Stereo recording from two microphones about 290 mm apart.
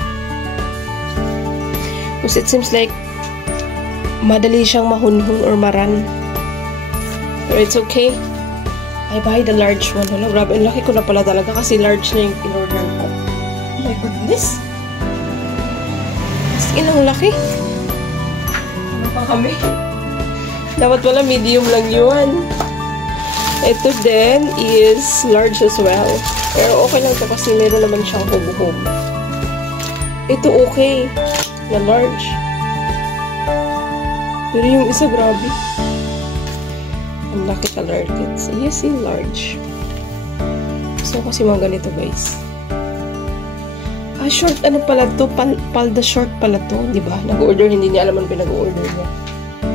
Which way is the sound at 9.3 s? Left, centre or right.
Left.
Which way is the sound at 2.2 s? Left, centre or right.
Left.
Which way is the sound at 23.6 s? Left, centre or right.
Left.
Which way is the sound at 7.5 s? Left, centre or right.
Left.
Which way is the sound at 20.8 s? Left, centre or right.
Left.